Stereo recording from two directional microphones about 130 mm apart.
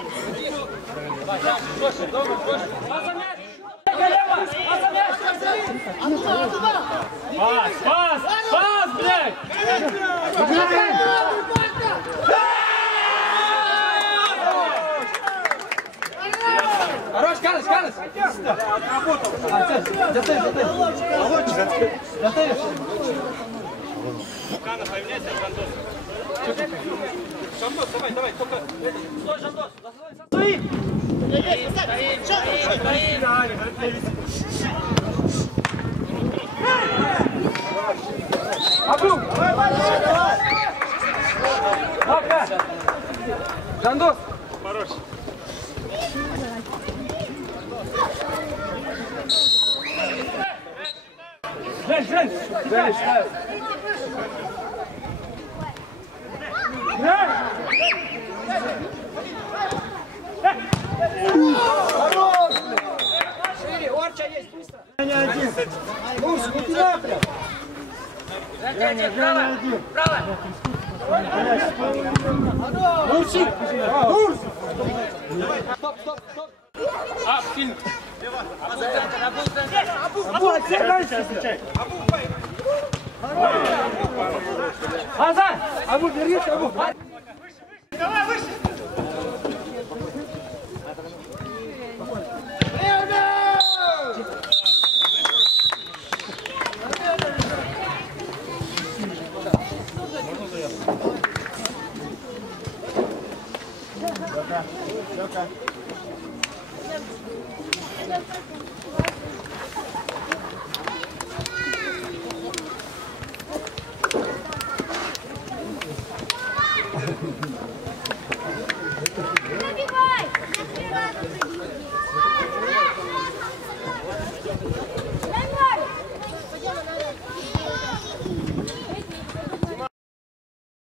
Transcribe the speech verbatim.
Пас, пас, пас, блядь! Хорош, Карас, Карас! Отработал! Зацель, зацель! Зацель! Кана, появляйся, Жандос! Жандос, давай, давай, только... Стой, Жандос! Стоит! Стоит, стоит, стоит! Абу! Давай! Жандос! Хорош! Жень, Жень! Жень! Хорош! Шире, Орча есть, быстро! Не один! Луч, не туда прям! Право! Право! Лучик! Луч! Стоп, стоп, стоп! А, фильм! Абу, Абу, Абу, Абу, Азан! Абу, держись, Абу! Давай, выше! Лёка.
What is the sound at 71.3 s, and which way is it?
Speech, 20° right (ahead or behind).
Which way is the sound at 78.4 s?
20° left (ahead or behind).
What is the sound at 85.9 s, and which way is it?
Speech, 15° left (ahead or behind).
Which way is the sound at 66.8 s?
Centre (ahead or behind).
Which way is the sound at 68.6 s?
25° left (ahead or behind).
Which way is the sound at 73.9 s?
20° right (ahead or behind).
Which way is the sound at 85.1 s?
5° right (ahead or behind).